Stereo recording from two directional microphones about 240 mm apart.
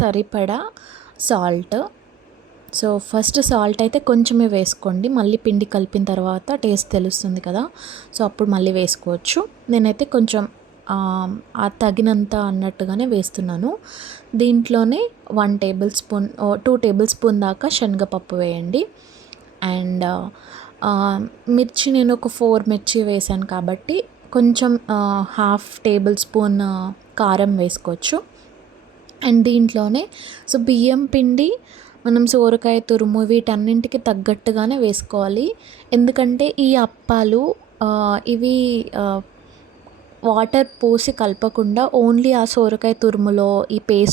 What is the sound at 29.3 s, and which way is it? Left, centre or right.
Speech, centre.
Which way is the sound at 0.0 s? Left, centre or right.
Right.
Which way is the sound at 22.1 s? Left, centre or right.
Centre.